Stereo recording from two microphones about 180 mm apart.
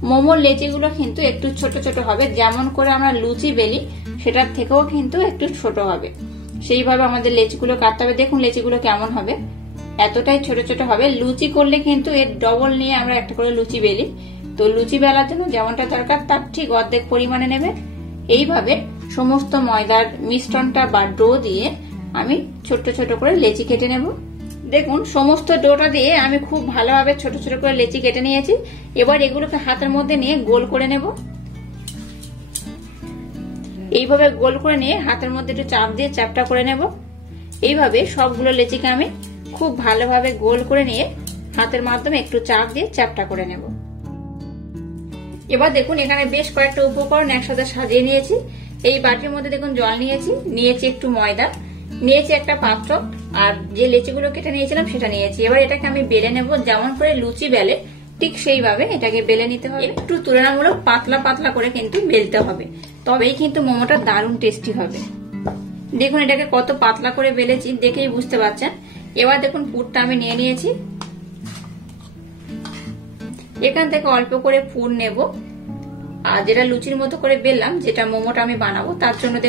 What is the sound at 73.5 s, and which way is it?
A woman's voice, 60° right (ahead or behind).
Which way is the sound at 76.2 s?
70° right (ahead or behind).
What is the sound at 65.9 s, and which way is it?
A woman's voice, 55° right (ahead or behind).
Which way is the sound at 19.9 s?
25° left (ahead or behind).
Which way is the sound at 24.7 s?
35° left (ahead or behind).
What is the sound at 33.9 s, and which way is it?
A woman's voice, 40° left (ahead or behind).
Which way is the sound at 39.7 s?
45° left (ahead or behind).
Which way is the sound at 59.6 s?
65° right (ahead or behind).